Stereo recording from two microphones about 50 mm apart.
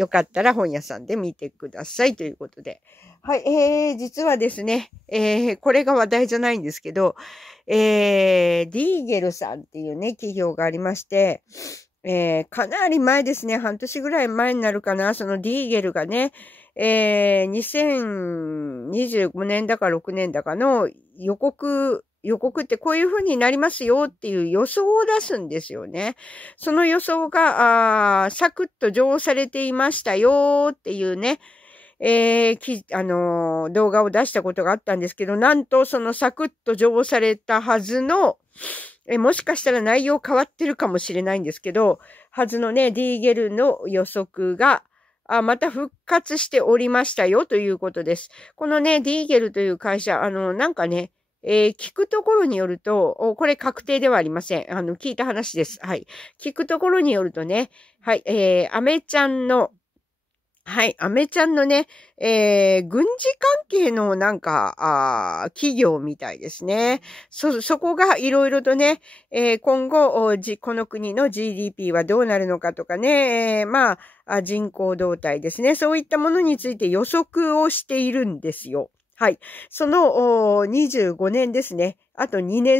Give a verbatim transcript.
よかったら本屋さんで見てくださいということで。はい、えー、実はですね、えー、これが話題じゃないんですけど、えー、ディーゲルさんっていうね、企業がありまして、えー、かなり前ですね、半年ぐらい前になるかな、そのディーゲルがね、えー、にせんにじゅうごねんだかろくねんだかの予告、予告ってこういう風になりますよっていう予想を出すんですよね。その予想が、あサクッと上されていましたよっていうね、えー、き、あのー、動画を出したことがあったんですけど、なんとそのサクッと上されたはずの、えもしかしたら内容変わってるかもしれないんですけど、はずのね、ディーゲルの予測が、あ、また復活しておりましたよということです。このね、ディーゲルという会社、あの、なんかね、えー、聞くところによると、これ確定ではありません。あの、聞いた話です。はい。聞くところによるとね、はい、えー、アメちゃんの、はい、アメちゃんのね、えー、軍事関係のなんか、あ企業みたいですね。そ、そこがいろいろとね、えー、今後、じ、この国の ジーディーピー はどうなるのかとかね、えー、まあ、人口動態ですね。そういったものについて予測をしているんですよ。はい。そのにじゅうごねんですね。あとにねん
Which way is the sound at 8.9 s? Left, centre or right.
Left.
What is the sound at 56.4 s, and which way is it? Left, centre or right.
A woman's voice, left.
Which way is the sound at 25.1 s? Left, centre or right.
Left.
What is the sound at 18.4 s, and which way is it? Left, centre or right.
Speech, left.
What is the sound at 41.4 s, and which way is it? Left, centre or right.
A woman's voice, left.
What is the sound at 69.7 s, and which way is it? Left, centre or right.
Speech, left.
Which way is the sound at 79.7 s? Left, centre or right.
Left.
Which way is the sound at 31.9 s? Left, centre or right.
Left.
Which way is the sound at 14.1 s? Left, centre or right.
Left.